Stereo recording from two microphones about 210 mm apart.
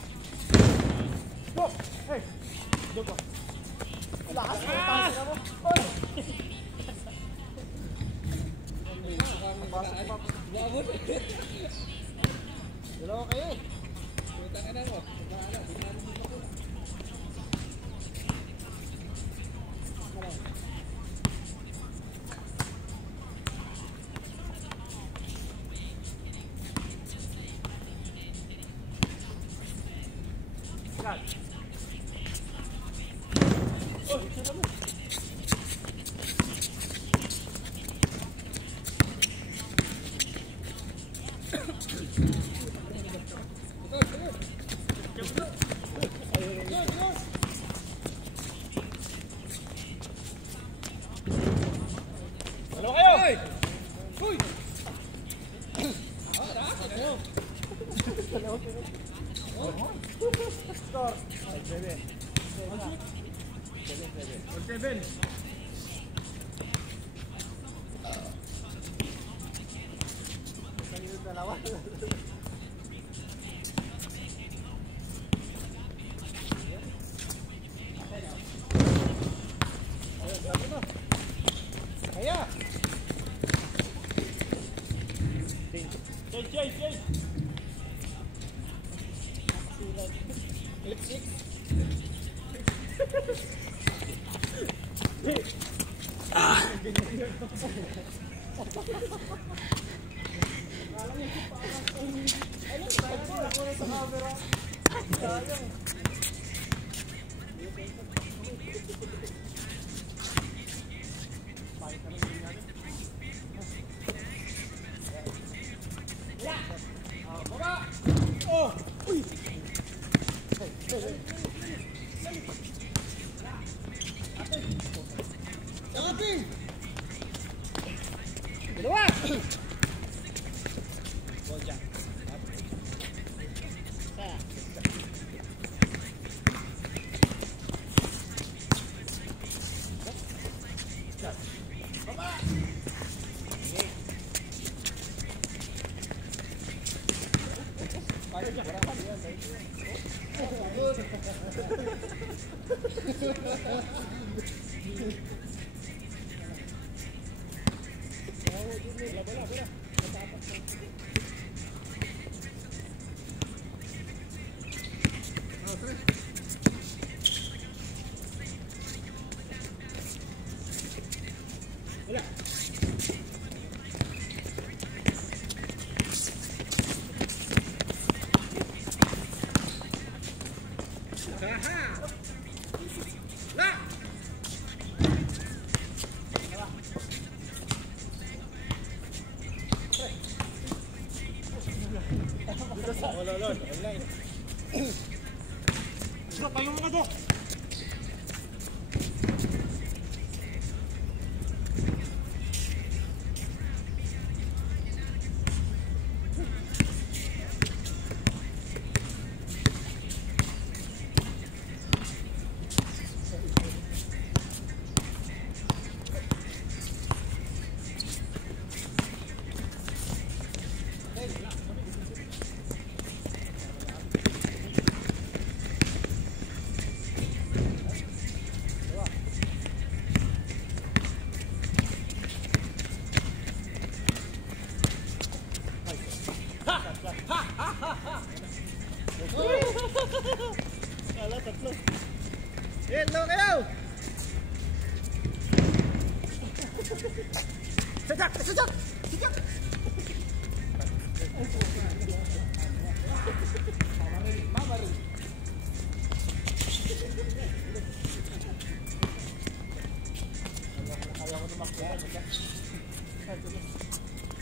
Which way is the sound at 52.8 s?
30° left (ahead or behind).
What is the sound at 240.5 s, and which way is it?
Run, 55° right (ahead or behind).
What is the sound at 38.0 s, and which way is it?
Basketball bounce, 55° left (ahead or behind).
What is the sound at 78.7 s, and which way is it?
Music, 5° right (ahead or behind).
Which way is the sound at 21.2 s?
20° left (ahead or behind).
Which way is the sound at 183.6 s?
55° right (ahead or behind).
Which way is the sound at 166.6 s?
50° right (ahead or behind).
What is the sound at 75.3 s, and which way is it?
Basketball bounce, 30° left (ahead or behind).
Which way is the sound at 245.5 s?
45° right (ahead or behind).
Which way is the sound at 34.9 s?
55° left (ahead or behind).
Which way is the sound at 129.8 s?
55° right (ahead or behind).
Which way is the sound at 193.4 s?
Centre (ahead or behind).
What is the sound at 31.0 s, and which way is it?
Vehicle, 20° left (ahead or behind).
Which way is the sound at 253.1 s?
55° right (ahead or behind).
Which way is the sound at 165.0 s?
50° right (ahead or behind).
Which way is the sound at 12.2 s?
60° left (ahead or behind).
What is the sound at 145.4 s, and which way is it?
Run, 45° right (ahead or behind).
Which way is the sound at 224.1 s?
60° right (ahead or behind).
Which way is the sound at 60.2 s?
25° left (ahead or behind).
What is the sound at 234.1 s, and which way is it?
Run, 30° right (ahead or behind).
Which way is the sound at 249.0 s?
40° right (ahead or behind).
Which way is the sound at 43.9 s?
55° left (ahead or behind).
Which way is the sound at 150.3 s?
55° right (ahead or behind).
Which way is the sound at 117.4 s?
5° right (ahead or behind).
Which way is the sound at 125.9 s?
60° right (ahead or behind).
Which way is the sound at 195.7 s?
55° right (ahead or behind).